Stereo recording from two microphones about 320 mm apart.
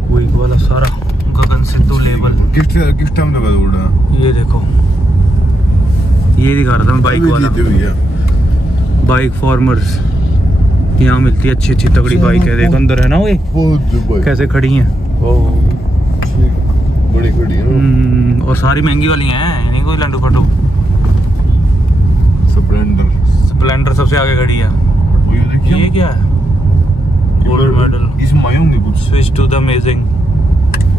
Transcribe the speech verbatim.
कोई वाला सारा गगन सिद्धू लेबल किस किस टाइम लगा उड़ा। ये देखो ये दिखा रहा था मैं बाइक वाला, बाइक फॉर्मर्स यहाँ मिलती है अच्छी अच्छी तगड़ी बाइक है। देखो अंदर है ना वो कैसे खड़ी हैं, बड़ी खड़ी है और सारी महंगी वाली हैं, नहीं कोई लंडू फटू। स्प्लेंडर स्प्लेंडर सबसे आगे खड़ी है। ये क्या है, गोल्ड मेडल, इसमें आए होंगे कुछ। Switch to the amazing.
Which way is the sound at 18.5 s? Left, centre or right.
Centre.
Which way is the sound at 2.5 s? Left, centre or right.
Left.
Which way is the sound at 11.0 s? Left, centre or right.
Centre.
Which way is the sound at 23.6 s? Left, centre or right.
Centre.